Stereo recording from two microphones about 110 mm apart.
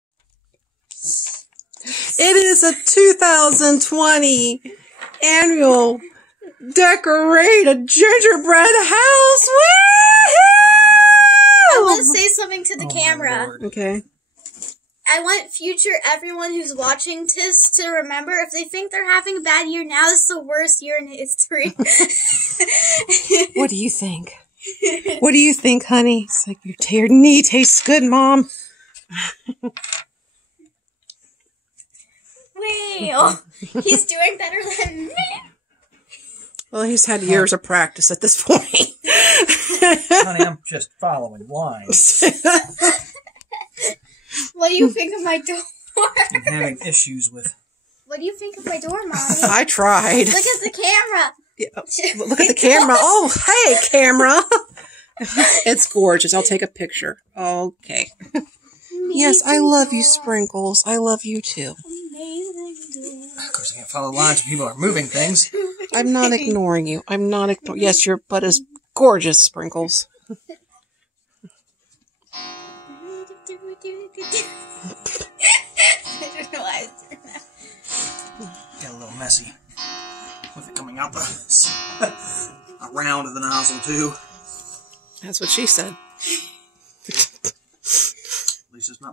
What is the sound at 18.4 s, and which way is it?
A woman's voice, 35° left (ahead or behind).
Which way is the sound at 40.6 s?
45° right (ahead or behind).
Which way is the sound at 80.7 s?
30° right (ahead or behind).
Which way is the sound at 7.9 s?
10° right (ahead or behind).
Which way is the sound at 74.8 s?
15° right (ahead or behind).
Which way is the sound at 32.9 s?
60° left (ahead or behind).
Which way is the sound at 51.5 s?
5° left (ahead or behind).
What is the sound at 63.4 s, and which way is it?
Speech, 30° right (ahead or behind).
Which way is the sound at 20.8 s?
60° left (ahead or behind).